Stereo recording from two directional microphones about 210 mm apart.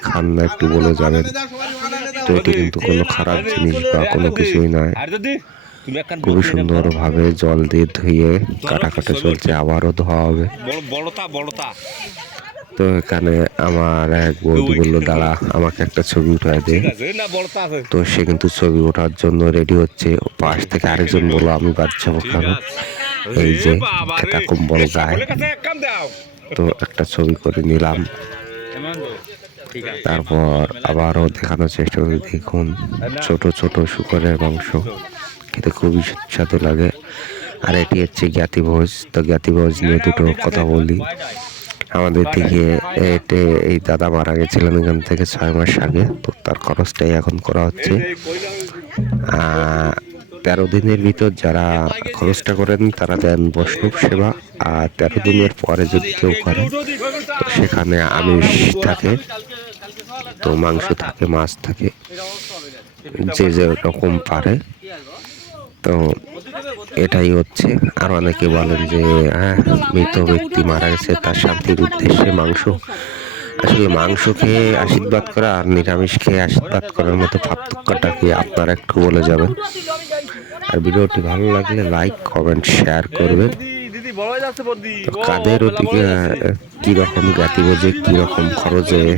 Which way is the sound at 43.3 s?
50° right (ahead or behind).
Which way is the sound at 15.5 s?
55° right (ahead or behind).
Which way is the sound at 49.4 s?
55° right (ahead or behind).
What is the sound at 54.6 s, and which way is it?
Speech, 50° right (ahead or behind).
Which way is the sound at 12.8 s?
55° right (ahead or behind).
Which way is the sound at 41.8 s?
55° right (ahead or behind).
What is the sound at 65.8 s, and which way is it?
Speech, 60° right (ahead or behind).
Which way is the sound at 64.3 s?
55° right (ahead or behind).